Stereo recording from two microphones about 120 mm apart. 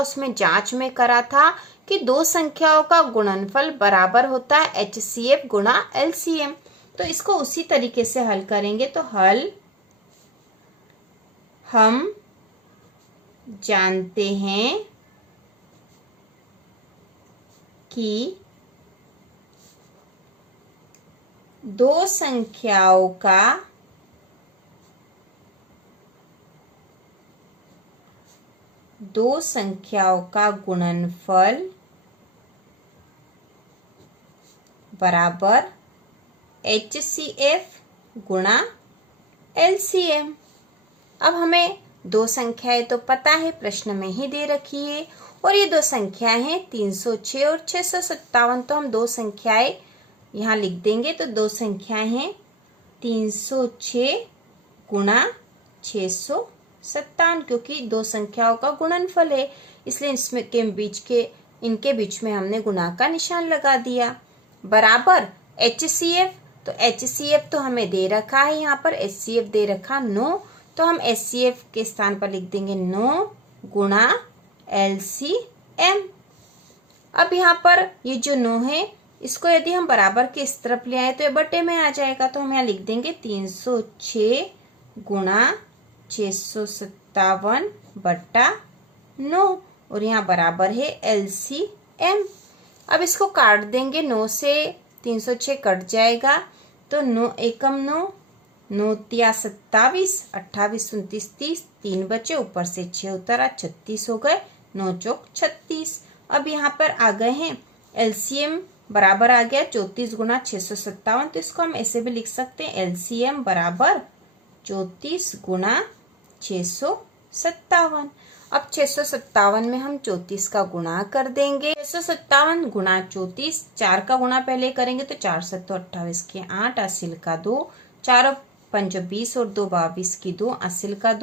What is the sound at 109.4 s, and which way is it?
A woman's voice, 40° right (ahead or behind).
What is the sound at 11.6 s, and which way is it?
A woman's voice, 50° right (ahead or behind).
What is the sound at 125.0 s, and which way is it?
A woman's voice, 40° right (ahead or behind).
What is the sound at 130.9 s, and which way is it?
Speech, 50° right (ahead or behind).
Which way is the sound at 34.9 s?
50° right (ahead or behind).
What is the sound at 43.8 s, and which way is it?
Speech, 30° right (ahead or behind).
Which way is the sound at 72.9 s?
50° right (ahead or behind).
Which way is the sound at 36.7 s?
45° right (ahead or behind).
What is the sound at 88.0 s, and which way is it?
Speech, 40° right (ahead or behind).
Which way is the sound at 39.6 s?
45° right (ahead or behind).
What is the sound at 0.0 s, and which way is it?
A woman's voice, 30° right (ahead or behind).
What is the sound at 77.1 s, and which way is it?
A woman's voice, 35° right (ahead or behind).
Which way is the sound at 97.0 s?
40° right (ahead or behind).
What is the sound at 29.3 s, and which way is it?
Speech, 45° right (ahead or behind).